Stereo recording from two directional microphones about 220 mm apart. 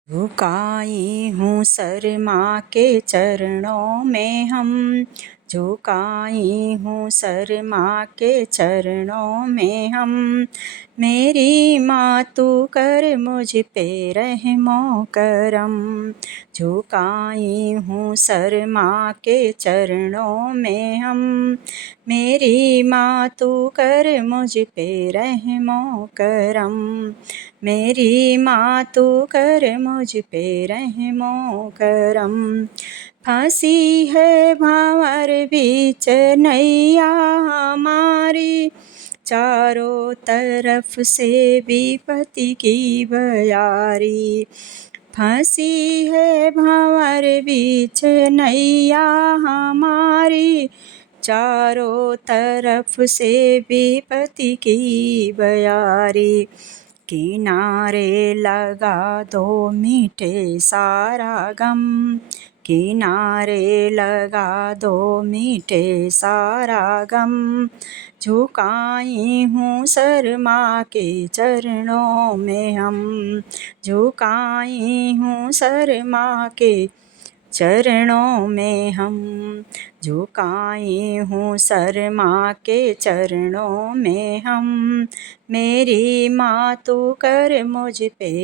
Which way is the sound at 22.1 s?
45° right (ahead or behind).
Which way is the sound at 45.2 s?
45° right (ahead or behind).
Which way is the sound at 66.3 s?
50° right (ahead or behind).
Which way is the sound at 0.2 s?
45° right (ahead or behind).